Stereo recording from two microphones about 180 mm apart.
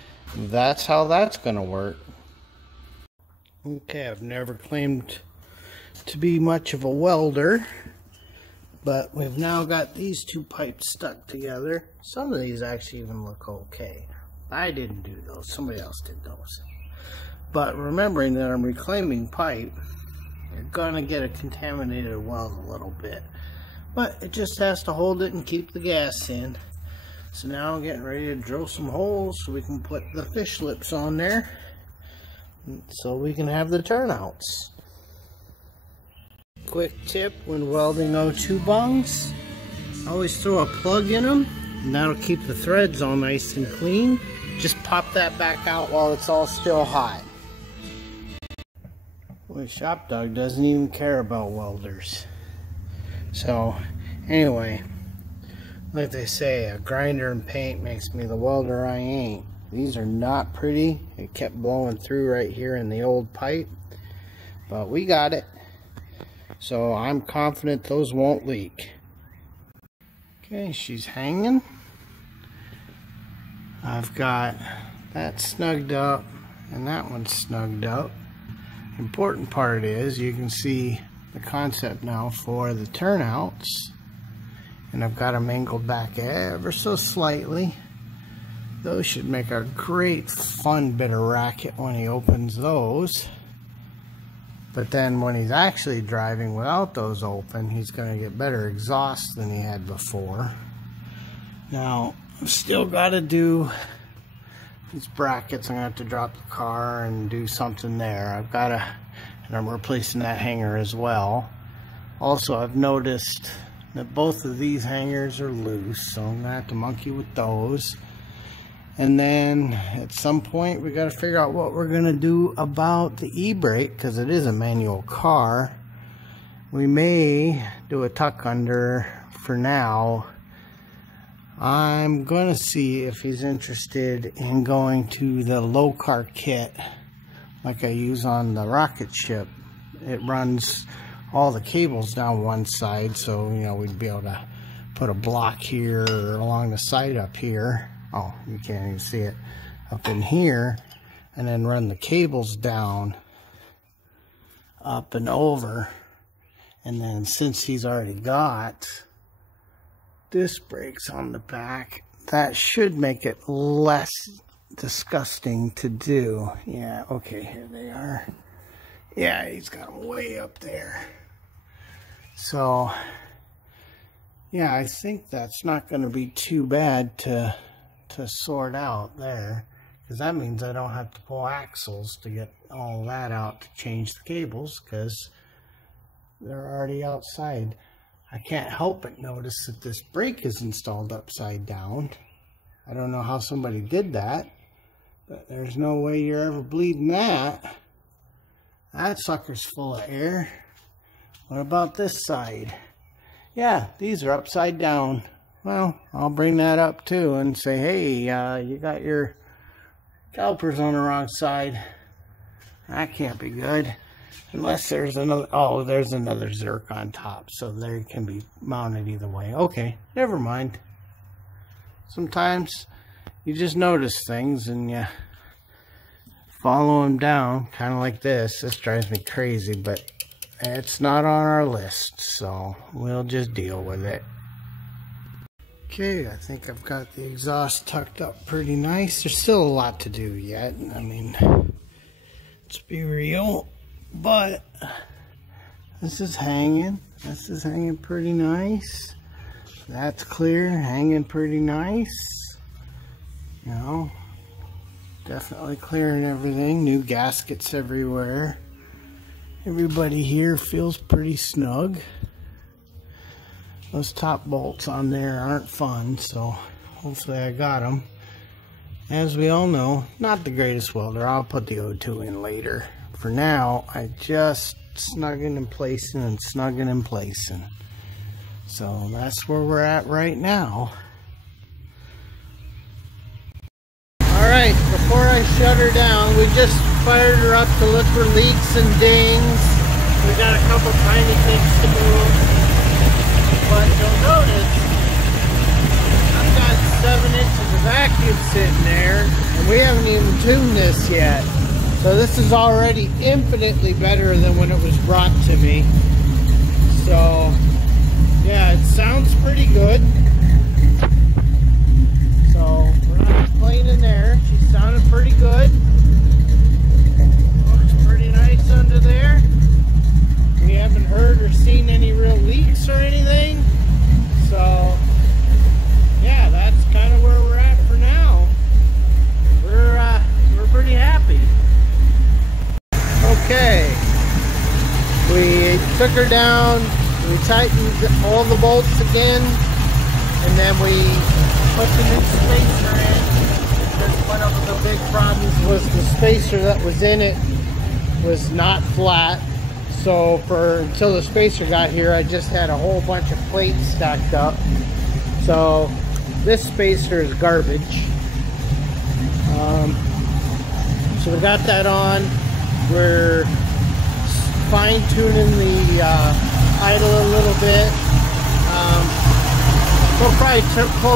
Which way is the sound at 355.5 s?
10° left (ahead or behind).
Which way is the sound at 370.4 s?
20° left (ahead or behind).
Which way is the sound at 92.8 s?
45° left (ahead or behind).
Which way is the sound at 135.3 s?
45° left (ahead or behind).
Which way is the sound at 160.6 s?
15° right (ahead or behind).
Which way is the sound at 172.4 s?
20° left (ahead or behind).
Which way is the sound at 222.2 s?
Centre (ahead or behind).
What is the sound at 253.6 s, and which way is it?
Speech, 15° left (ahead or behind).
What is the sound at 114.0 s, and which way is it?
Speech, 10° left (ahead or behind).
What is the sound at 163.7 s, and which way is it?
Speech, 5° right (ahead or behind).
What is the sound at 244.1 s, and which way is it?
Speech, 50° left (ahead or behind).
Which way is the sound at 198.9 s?
25° left (ahead or behind).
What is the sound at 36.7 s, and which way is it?
Speech, 15° left (ahead or behind).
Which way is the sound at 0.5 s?
Centre (ahead or behind).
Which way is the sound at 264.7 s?
20° left (ahead or behind).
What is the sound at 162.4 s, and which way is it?
Speech, 10° left (ahead or behind).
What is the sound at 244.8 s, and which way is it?
Speech, 25° left (ahead or behind).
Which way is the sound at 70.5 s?
5° left (ahead or behind).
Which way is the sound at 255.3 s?
15° left (ahead or behind).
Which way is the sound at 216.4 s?
10° right (ahead or behind).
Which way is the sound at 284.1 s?
Centre (ahead or behind).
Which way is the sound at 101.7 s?
45° left (ahead or behind).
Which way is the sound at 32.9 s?
25° left (ahead or behind).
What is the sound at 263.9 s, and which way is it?
Speech, 30° left (ahead or behind).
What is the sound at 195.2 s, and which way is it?
Speech, 40° left (ahead or behind).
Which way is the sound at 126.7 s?
15° left (ahead or behind).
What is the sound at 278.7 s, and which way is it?
Speech, 50° left (ahead or behind).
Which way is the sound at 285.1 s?
20° left (ahead or behind).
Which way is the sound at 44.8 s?
25° left (ahead or behind).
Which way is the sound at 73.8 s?
Centre (ahead or behind).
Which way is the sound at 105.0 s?
5° left (ahead or behind).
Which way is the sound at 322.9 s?
40° left (ahead or behind).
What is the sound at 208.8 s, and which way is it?
Speech, 10° right (ahead or behind).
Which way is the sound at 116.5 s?
30° left (ahead or behind).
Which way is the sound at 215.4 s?
10° right (ahead or behind).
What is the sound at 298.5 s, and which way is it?
Speech, 10° left (ahead or behind).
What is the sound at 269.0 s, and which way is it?
Speech, 45° left (ahead or behind).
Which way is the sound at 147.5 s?
20° left (ahead or behind).